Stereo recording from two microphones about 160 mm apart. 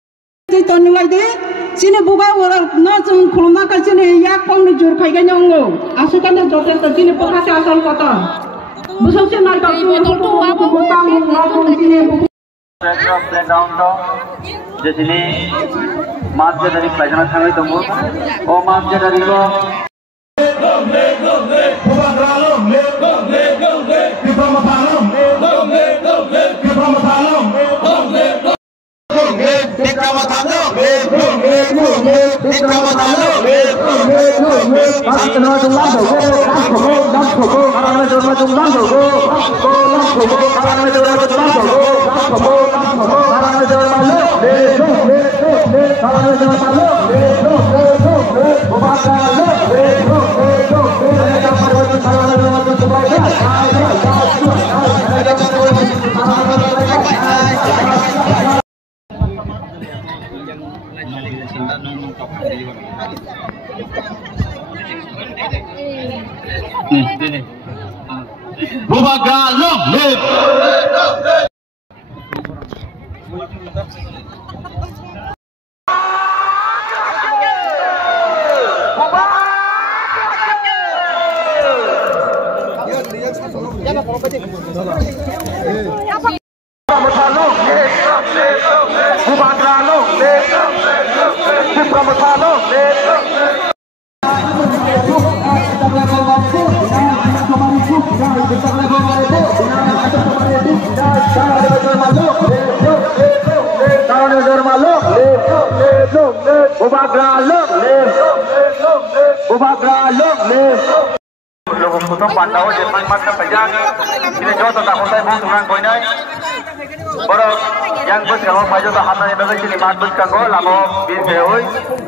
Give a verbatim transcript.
Tonilade, Sinibuga or not on Kulumaka Sini Yakon Jurkayango, Asukan the daughter of Sinibuka Salkota. Busosan like a playground, Jessini, Master dari pelajaran kami temu, oh Master dari ko. Bubaga long live. Logo puto pandau Jerman mata pajak ini jauh tak tahu saya bukan orang koinai. Orang yang bus kalau maju tak hanya bagi sini mat bus kago lamo bir keoi.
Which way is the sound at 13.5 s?
15° left (ahead or behind).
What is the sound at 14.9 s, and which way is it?
Speech, 10° left (ahead or behind).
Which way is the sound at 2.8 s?
45° left (ahead or behind).